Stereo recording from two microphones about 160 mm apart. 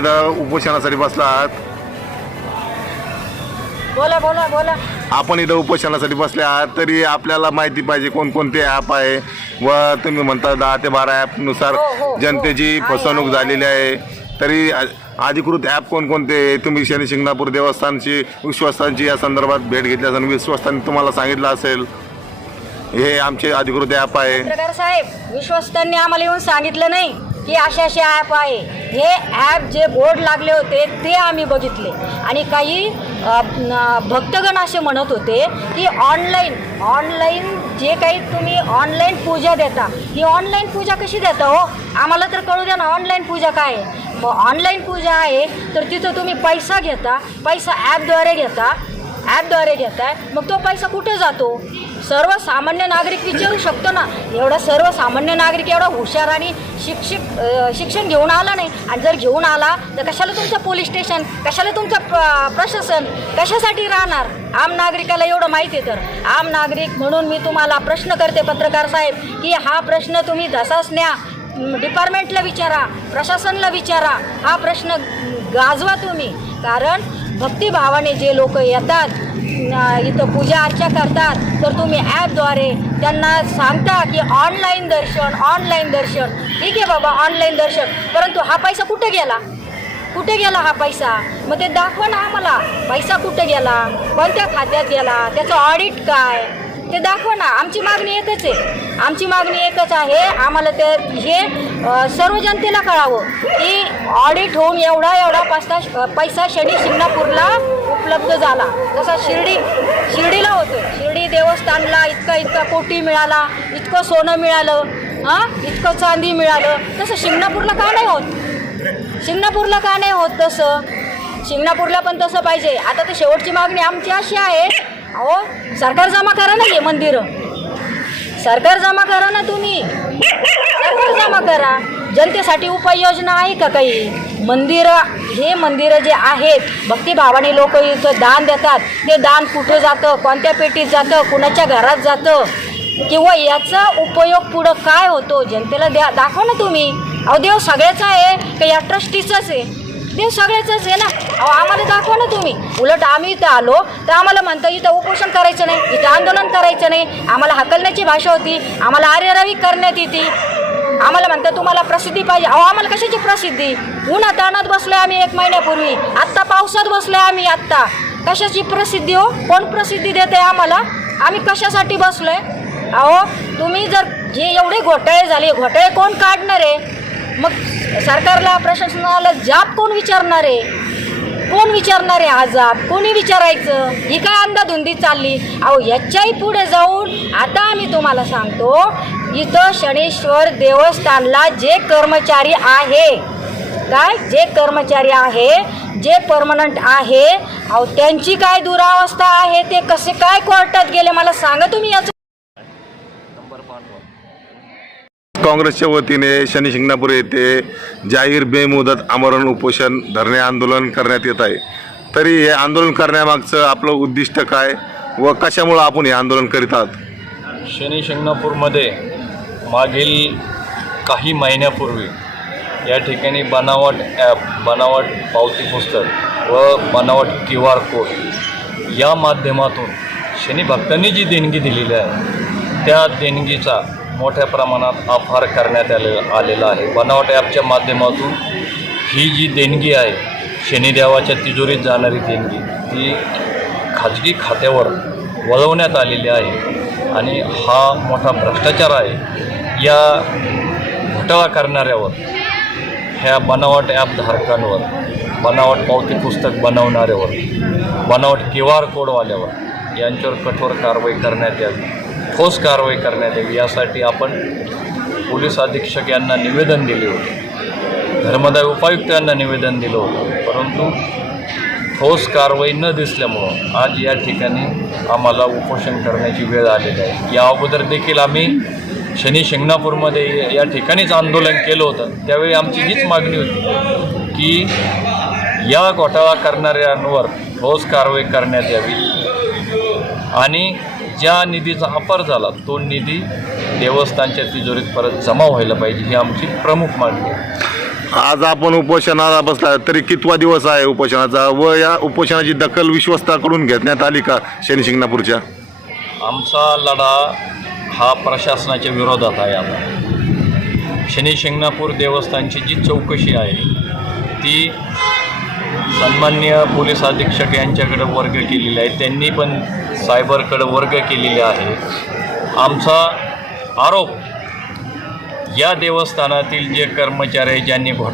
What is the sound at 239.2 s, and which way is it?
Speech, 5° left (ahead or behind).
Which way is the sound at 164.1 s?
Centre (ahead or behind).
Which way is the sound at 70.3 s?
Centre (ahead or behind).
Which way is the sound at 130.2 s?
50° left (ahead or behind).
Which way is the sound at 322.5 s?
5° left (ahead or behind).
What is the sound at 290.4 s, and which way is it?
A man's voice, 5° left (ahead or behind).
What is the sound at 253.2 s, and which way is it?
Speech, 5° left (ahead or behind).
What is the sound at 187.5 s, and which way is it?
Speech, centre (ahead or behind).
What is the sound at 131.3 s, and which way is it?
A woman's voice, 5° left (ahead or behind).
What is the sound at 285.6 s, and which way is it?
A man's voice, 5° left (ahead or behind).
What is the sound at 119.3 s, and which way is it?
A woman's voice, centre (ahead or behind).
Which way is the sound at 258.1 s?
5° left (ahead or behind).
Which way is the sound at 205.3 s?
10° left (ahead or behind).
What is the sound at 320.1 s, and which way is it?
Speech, 5° left (ahead or behind).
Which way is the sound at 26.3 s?
10° left (ahead or behind).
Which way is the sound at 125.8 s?
Centre (ahead or behind).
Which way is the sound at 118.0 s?
Centre (ahead or behind).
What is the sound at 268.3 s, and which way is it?
A man's voice, 5° left (ahead or behind).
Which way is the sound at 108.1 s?
Centre (ahead or behind).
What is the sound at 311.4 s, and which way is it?
Speech, 5° left (ahead or behind).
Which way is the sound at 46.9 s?
5° left (ahead or behind).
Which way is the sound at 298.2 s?
15° left (ahead or behind).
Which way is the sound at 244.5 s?
Centre (ahead or behind).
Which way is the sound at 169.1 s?
Centre (ahead or behind).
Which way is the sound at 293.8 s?
5° left (ahead or behind).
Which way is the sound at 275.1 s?
5° left (ahead or behind).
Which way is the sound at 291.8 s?
5° left (ahead or behind).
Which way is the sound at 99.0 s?
5° left (ahead or behind).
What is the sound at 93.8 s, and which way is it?
A woman's voice, centre (ahead or behind).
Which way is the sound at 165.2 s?
Centre (ahead or behind).